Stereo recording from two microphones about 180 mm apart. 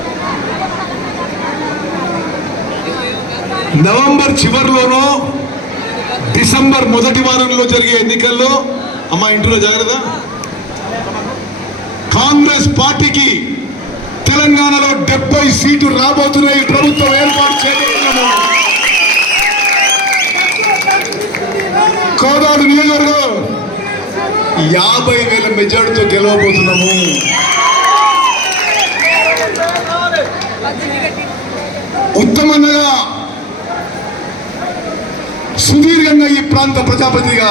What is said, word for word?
November చివరిలోనో December మొదటి వారంలో జరిగే ఎన్నికల్లో అమ్మా ఇంట్లో జాగ్రత్త, కాంగ్రెస్ పార్టీకి తెలంగాణలో డెబ్బై సీట్లు రాబోతున్నాయి. ప్రభుత్వం ఏర్పాటు చేయబోతున్నాము. కోదాడు నియోజకవర్గం యాభై వేల మెజార్టీతో గెలవబోతున్నాము. ఉత్తమంగా సుదీర్ఘంగా ఈ ప్రాంత ప్రజాపతిగా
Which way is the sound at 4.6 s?
20° left (ahead or behind).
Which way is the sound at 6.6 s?
20° left (ahead or behind).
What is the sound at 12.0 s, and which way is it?
A man's voice, 25° left (ahead or behind).